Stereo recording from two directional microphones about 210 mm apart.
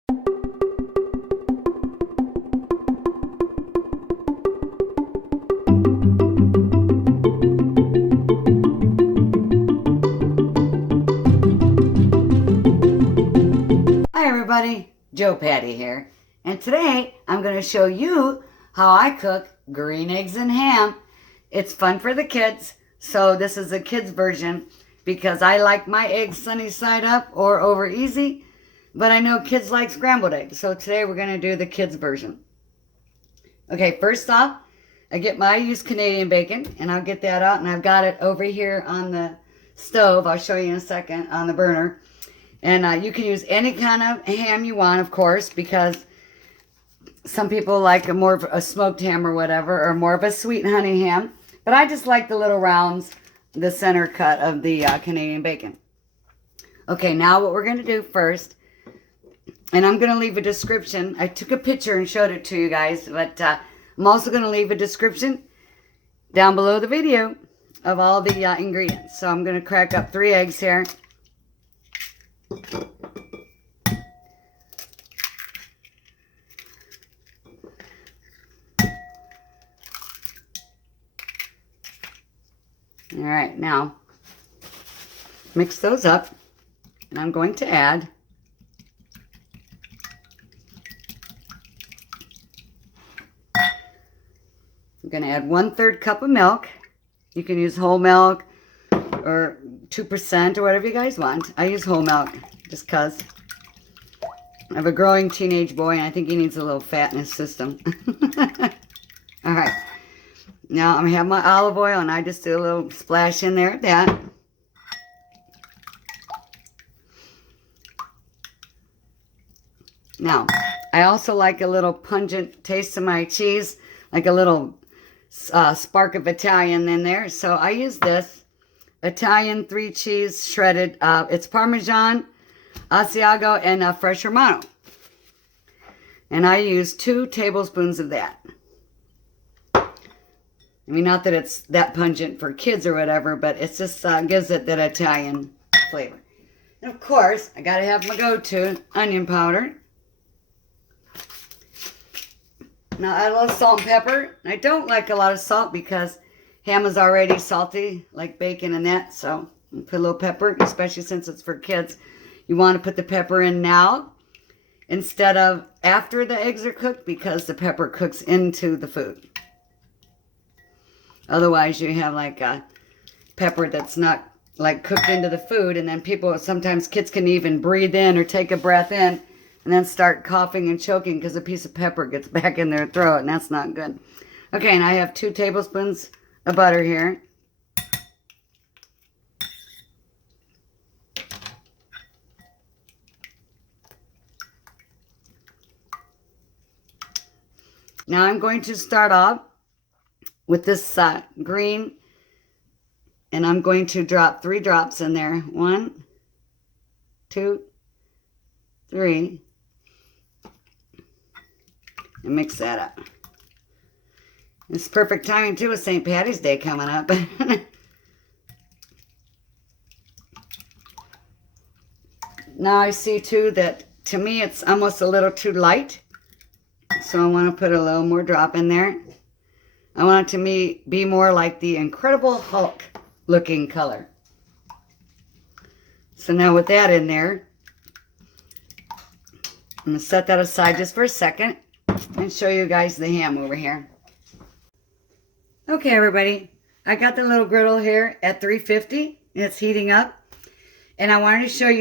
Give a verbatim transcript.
Joe Patty here, and today I'm going to show you how I cook green eggs and ham. It's fun for the kids, so this is a kids version because I like my eggs sunny side up or over easy, but I know kids like scrambled eggs, so today we're going to do the kids version. Okay, first off, I get my I use Canadian bacon, and I'll get that out, and I've got it over here on the stove. I'll show you in a second on the burner. And uh, you can use any kind of ham you want, of course, because some people like a more of a smoked ham or whatever, or more of a sweet honey ham. But I just like the little rounds, the center cut of the uh, Canadian bacon. Okay, now what we're going to do first, and I'm going to leave a description. I took a picture and showed it to you guys, but uh, I'm also going to leave a description down below the video of all the uh, ingredients. So I'm going to crack up three eggs here. All right, now mix those up, and I'm going to add I'm going to add one third cup of milk. You can use whole milk or two percent or whatever you guys want. I use whole milk just because I have a growing teenage boy and I think he needs a little fat in his system. All right. Now I'm going to have my olive oil, and I just do a little splash in there of that. Now, I also like a little pungent taste of my cheese, like a little uh, spark of Italian in there. So I use this Italian three cheese shredded. Uh, it's Parmesan, Asiago, and uh, fresh Romano. And I use two tablespoons of that. I mean, not that it's that pungent for kids or whatever, but it just uh, gives it that Italian flavor. And of course, I got to have my go-to onion powder. Now, add a little salt and pepper. I don't like a lot of salt because ham is already salty, like bacon and that, so put a little pepper, especially since it's for kids. You want to put the pepper in now instead of after the eggs are cooked, because the pepper cooks into the food. Otherwise, you have like a pepper that's not like cooked into the food, and then people, sometimes kids can even breathe in or take a breath in and then start coughing and choking because a piece of pepper gets back in their throat, and that's not good. Okay, and I have two tablespoons of butter here. Now I'm going to start off with this uh, green, and I'm going to drop three drops in there. One, two, three, and mix that up. It's perfect timing too with Saint Patty's Day coming up. Now I see too that to me it's almost a little too light, so I want to put a little more drop in there. I want it to me be more like the Incredible Hulk looking color. So now with that in there, I'm going to set that aside just for a second and show you guys the ham over here. Okay, everybody, I got the little griddle here at three fifty. It's heating up, and I wanted to show you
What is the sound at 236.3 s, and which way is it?
Speech, 30° left (ahead or behind).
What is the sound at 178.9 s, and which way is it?
Speech, 25° right (ahead or behind).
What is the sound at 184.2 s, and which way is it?
Speech, 20° left (ahead or behind).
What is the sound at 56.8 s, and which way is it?
Speech, 20° left (ahead or behind).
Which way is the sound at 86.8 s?
20° left (ahead or behind).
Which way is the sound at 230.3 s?
30° left (ahead or behind).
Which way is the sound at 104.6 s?
15° left (ahead or behind).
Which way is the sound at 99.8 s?
20° left (ahead or behind).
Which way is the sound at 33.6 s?
30° left (ahead or behind).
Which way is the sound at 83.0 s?
20° left (ahead or behind).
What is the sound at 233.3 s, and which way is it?
Speech, 35° left (ahead or behind).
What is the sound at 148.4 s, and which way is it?
Speech, 30° left (ahead or behind).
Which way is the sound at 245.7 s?
40° left (ahead or behind).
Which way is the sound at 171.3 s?
20° left (ahead or behind).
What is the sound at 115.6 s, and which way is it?
Water, 5° left (ahead or behind).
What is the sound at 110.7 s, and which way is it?
Speech, 35° left (ahead or behind).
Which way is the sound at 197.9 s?
25° left (ahead or behind).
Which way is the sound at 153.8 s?
45° left (ahead or behind).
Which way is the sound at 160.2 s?
40° left (ahead or behind).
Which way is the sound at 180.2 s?
20° left (ahead or behind).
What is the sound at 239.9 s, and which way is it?
Speech, 30° left (ahead or behind).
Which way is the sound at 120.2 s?
25° left (ahead or behind).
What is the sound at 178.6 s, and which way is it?
Speech, 10° right (ahead or behind).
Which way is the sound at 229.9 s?
30° left (ahead or behind).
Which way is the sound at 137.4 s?
25° left (ahead or behind).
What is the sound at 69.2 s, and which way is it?
Speech, 20° left (ahead or behind).